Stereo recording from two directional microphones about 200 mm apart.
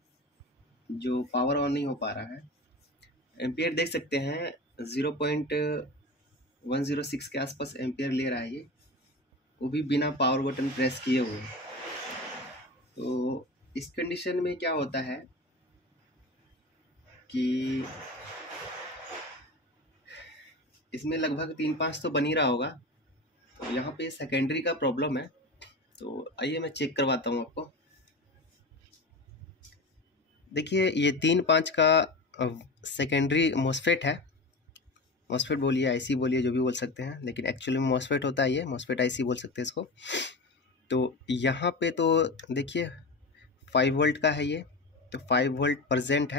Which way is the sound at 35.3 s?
65° left (ahead or behind).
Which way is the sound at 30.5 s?
60° left (ahead or behind).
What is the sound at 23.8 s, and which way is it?
Speech, 60° left (ahead or behind).